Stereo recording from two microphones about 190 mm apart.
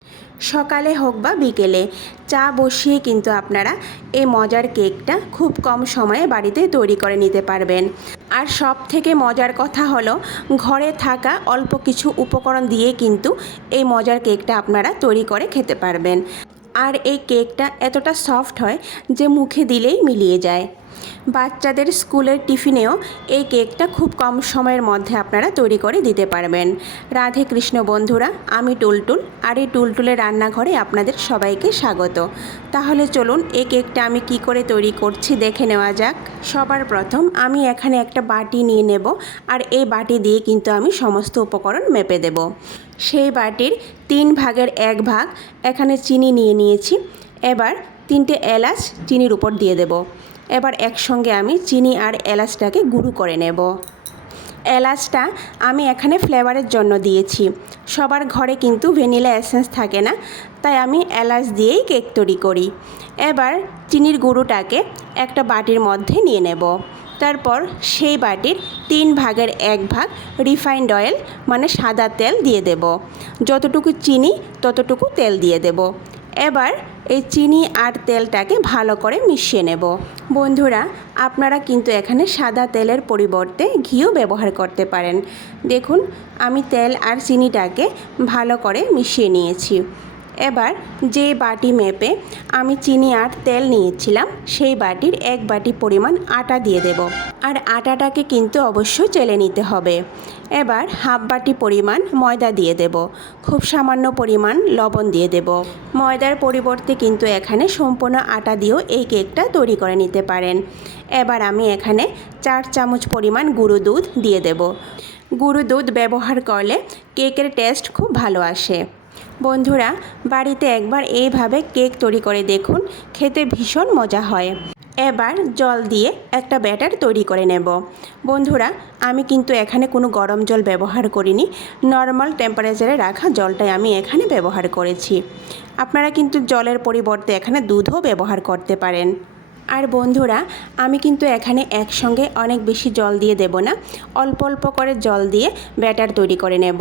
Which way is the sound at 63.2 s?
55° right (ahead or behind).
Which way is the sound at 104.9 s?
55° right (ahead or behind).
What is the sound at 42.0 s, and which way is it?
A woman's voice, 55° right (ahead or behind).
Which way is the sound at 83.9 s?
50° right (ahead or behind).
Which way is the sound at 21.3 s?
60° right (ahead or behind).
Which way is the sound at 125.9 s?
55° right (ahead or behind).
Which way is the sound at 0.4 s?
50° right (ahead or behind).